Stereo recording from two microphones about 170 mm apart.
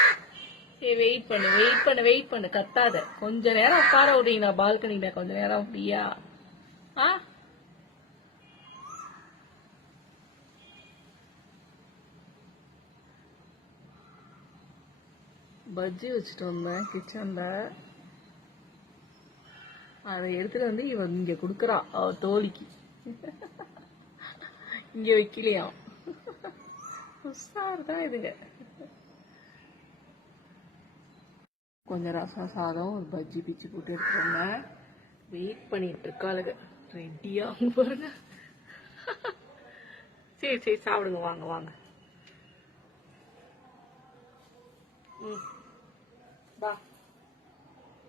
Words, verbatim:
Wait பண்ணு wait பண்ணு wait பண்ணு கத்தாத. கொஞ்ச நேரம் உட்கார விடுறீங்களா பால்கனில? கொஞ்ச நேரம் ஃப்ரீயா? ஆ பஜ்ஜி வச்சுட்டு வந்தேன் கிச்சன்ல. அதை எடுத்துட்டு வந்து இவன் இங்க குடுக்கறா அவ தோழிக்கு. இங்க வைக்கலையாம். தான் இதுங்க. கொஞ்சம் ரசம் சாதம் ஒரு பஜ்ஜி பிச்சு போட்டு எடுத்துருங்க. வெயிட் பண்ணிட்டு இருக்காளுங்க ரெடியா பாருங்க. சரி சரி சாப்பிடுங்க வாங்க வாங்க. ம் வா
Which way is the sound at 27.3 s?
20° left (ahead or behind).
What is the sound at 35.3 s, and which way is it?
A woman's voice, 15° left (ahead or behind).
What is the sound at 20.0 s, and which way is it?
A woman's voice, 20° left (ahead or behind).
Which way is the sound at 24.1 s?
25° left (ahead or behind).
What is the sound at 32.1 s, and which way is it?
A woman's voice, 15° left (ahead or behind).